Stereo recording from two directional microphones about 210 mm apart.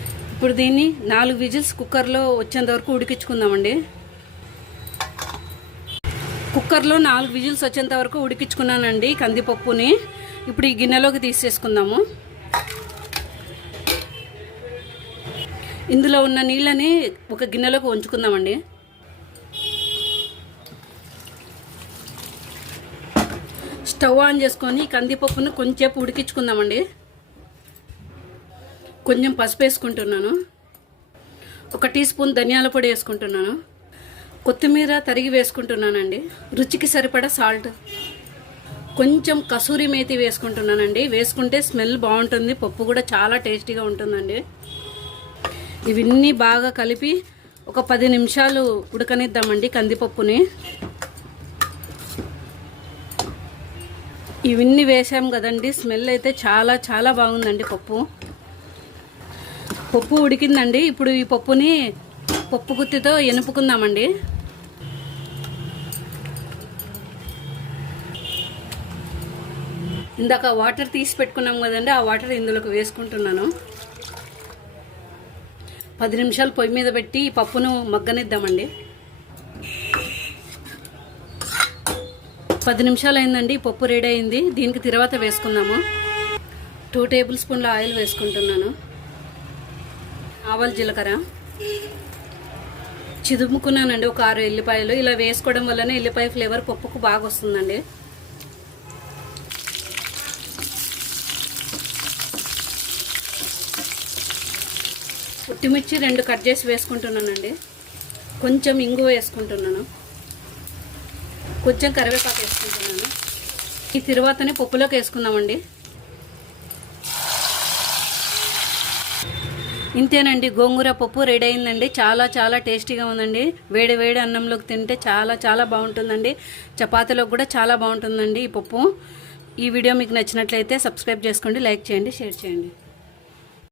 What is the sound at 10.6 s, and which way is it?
A woman's voice, 50° left (ahead or behind).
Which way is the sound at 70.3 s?
45° left (ahead or behind).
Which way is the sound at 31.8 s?
45° left (ahead or behind).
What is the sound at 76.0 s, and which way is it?
A woman's voice, 40° left (ahead or behind).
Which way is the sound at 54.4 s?
45° left (ahead or behind).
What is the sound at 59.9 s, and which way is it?
A woman's voice, 45° left (ahead or behind).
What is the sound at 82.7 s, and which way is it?
A woman's voice, 50° left (ahead or behind).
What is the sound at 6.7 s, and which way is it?
A woman's voice, 50° left (ahead or behind).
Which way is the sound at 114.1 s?
45° left (ahead or behind).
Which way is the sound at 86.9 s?
45° left (ahead or behind).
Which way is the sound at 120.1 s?
45° left (ahead or behind).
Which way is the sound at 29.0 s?
45° left (ahead or behind).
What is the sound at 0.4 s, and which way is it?
A woman's voice, 40° left (ahead or behind).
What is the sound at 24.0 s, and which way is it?
A woman's voice, 55° left (ahead or behind).